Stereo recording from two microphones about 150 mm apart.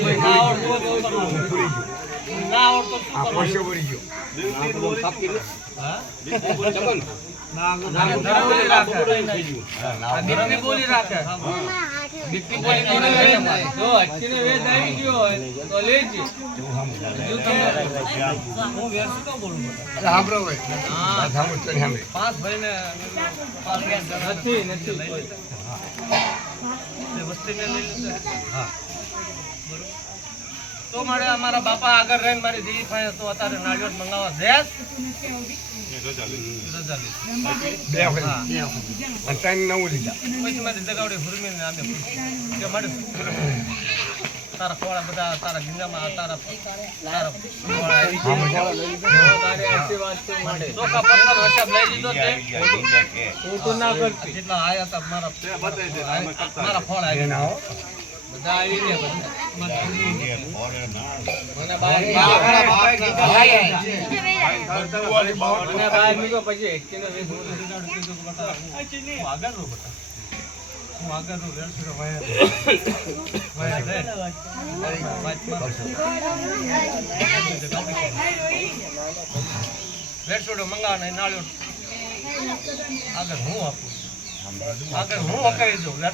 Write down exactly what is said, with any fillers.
તો મારે અમારા બાપા આગળ રહીને મારી દીદી પાસે તો અત્યારે નાળિયેર મંગાવવા દેસ તારા ખોળા બધા તારા ગીંગામાં તારા ચોખા પંદર વર્ષ લઈ લીધો જેટલા આયા હતા મારા મારા ખોળા બધા આવીને હું આગળ નું વેરસુરો વાયા વાયા દે વેરસુરો મંગાવને નાળિયો આગળ હું આપું આગળ હું અકાઈ દઉં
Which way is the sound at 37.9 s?
Centre (ahead or behind).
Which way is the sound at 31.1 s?
20° left (ahead or behind).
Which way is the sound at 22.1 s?
30° left (ahead or behind).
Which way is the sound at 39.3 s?
5° right (ahead or behind).